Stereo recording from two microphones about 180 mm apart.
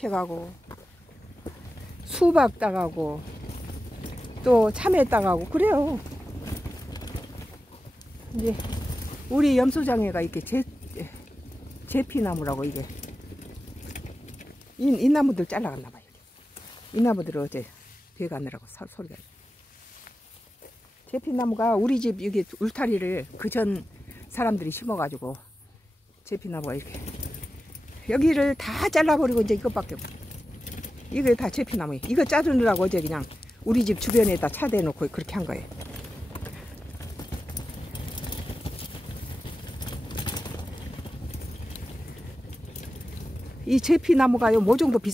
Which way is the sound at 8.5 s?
25° left (ahead or behind).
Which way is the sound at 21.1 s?
5° left (ahead or behind).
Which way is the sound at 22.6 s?
5° left (ahead or behind).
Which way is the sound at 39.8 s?
25° left (ahead or behind).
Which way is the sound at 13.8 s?
40° left (ahead or behind).